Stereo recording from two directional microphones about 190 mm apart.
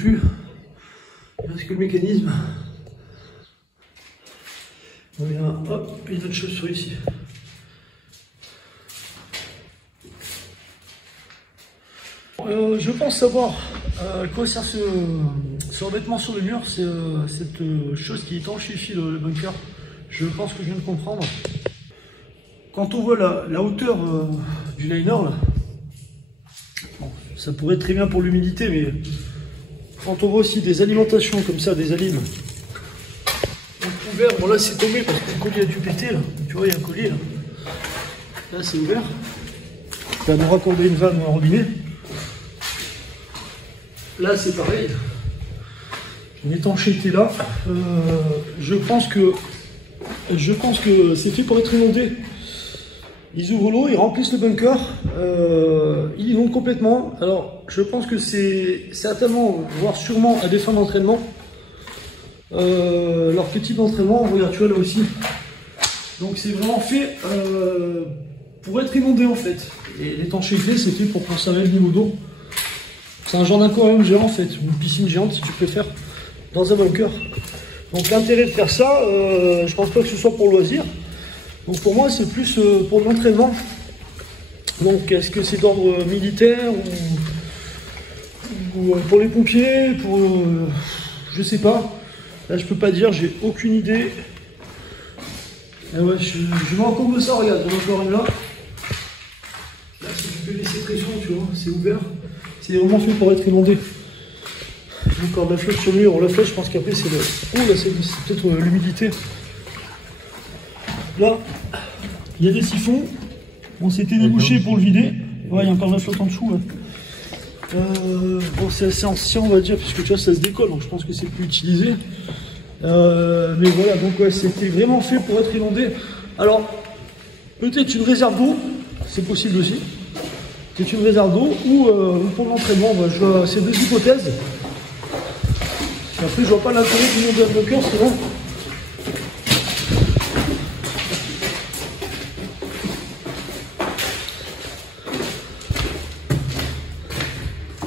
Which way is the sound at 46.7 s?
20° left (ahead or behind).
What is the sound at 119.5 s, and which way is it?
A man's voice, 25° left (ahead or behind).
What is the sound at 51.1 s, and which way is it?
Speech, 35° left (ahead or behind).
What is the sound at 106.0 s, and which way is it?
Speech, 5° left (ahead or behind).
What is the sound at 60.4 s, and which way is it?
A man's voice, 30° left (ahead or behind).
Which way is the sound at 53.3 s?
30° left (ahead or behind).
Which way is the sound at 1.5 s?
20° left (ahead or behind).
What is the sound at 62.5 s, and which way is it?
Speech, 20° left (ahead or behind).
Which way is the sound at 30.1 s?
20° left (ahead or behind).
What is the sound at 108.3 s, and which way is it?
Speech, 15° left (ahead or behind).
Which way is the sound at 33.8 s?
Centre (ahead or behind).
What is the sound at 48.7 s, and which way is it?
Speech, 10° left (ahead or behind).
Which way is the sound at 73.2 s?
30° left (ahead or behind).